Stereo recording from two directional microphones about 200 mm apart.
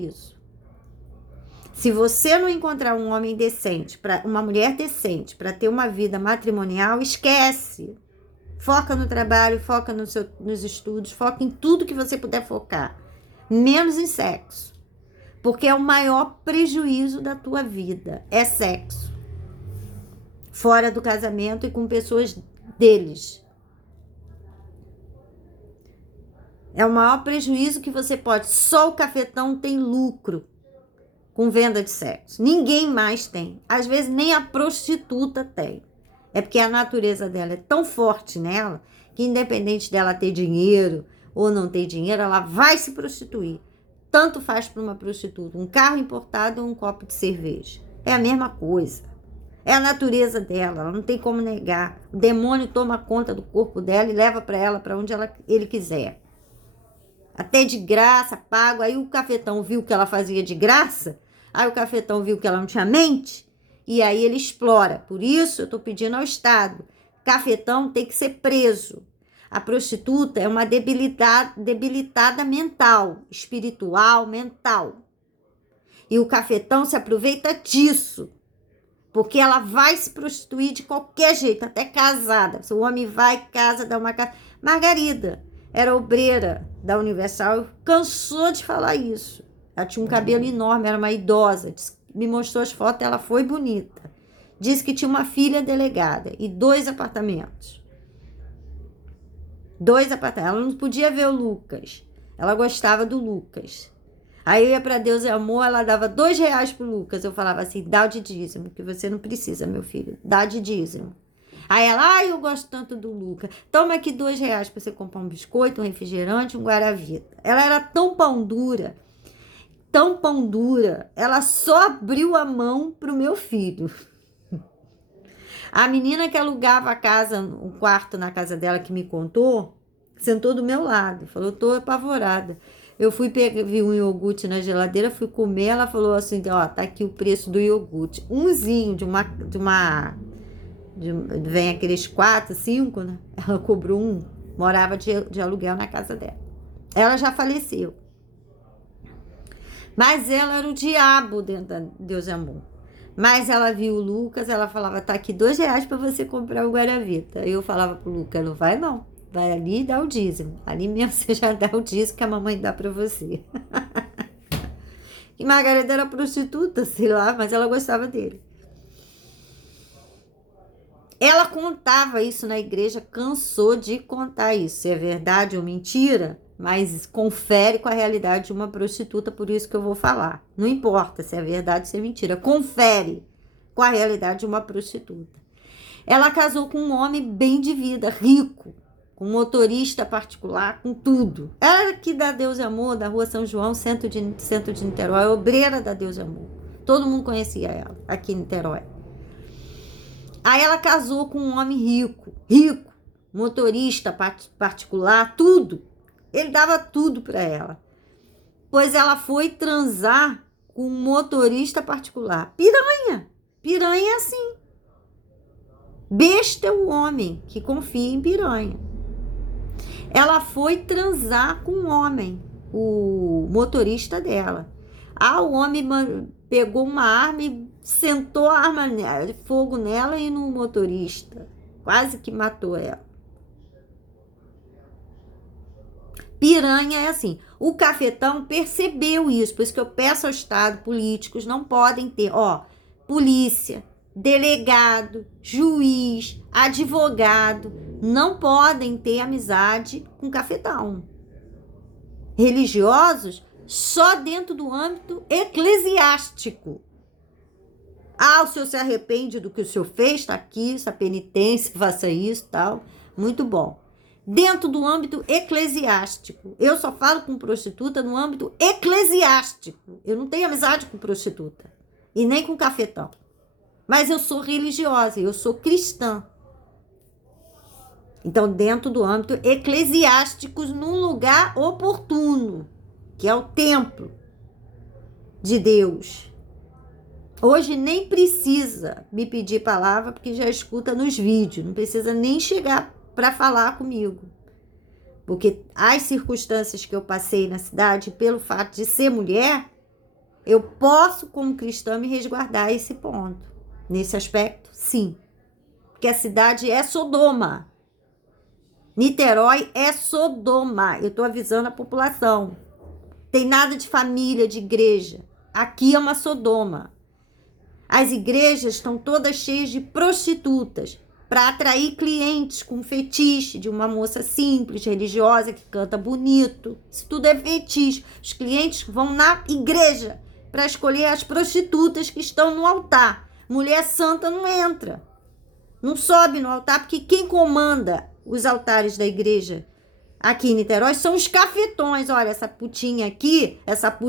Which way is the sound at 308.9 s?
20° right (ahead or behind).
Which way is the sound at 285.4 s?
15° right (ahead or behind).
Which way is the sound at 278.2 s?
20° right (ahead or behind).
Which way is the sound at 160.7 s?
25° right (ahead or behind).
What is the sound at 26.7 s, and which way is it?
A woman's voice, 20° right (ahead or behind).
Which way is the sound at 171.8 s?
20° right (ahead or behind).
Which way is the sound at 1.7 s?
20° right (ahead or behind).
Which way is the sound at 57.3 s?
20° right (ahead or behind).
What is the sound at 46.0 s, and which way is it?
A woman's voice, 20° right (ahead or behind).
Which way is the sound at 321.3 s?
20° right (ahead or behind).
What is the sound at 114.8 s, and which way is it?
Speech, 20° right (ahead or behind).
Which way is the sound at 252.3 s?
20° right (ahead or behind).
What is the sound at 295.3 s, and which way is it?
A woman's voice, 20° right (ahead or behind).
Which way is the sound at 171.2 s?
20° right (ahead or behind).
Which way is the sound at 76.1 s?
20° right (ahead or behind).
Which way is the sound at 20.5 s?
15° right (ahead or behind).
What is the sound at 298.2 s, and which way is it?
A woman's voice, 20° right (ahead or behind).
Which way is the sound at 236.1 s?
20° right (ahead or behind).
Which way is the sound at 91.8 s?
25° right (ahead or behind).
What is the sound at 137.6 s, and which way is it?
A woman's voice, 25° right (ahead or behind).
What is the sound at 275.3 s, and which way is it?
A woman's voice, 20° right (ahead or behind).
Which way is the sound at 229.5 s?
25° right (ahead or behind).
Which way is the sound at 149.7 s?
20° right (ahead or behind).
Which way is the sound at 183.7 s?
20° right (ahead or behind).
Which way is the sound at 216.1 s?
20° right (ahead or behind).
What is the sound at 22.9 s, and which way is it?
Speech, 20° right (ahead or behind).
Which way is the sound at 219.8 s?
20° right (ahead or behind).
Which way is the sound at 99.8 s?
20° right (ahead or behind).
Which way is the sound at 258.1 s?
20° right (ahead or behind).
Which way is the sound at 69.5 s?
20° right (ahead or behind).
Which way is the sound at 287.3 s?
25° right (ahead or behind).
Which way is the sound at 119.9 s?
20° right (ahead or behind).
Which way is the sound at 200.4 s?
20° right (ahead or behind).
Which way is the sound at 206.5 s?
20° right (ahead or behind).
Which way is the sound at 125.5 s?
20° right (ahead or behind).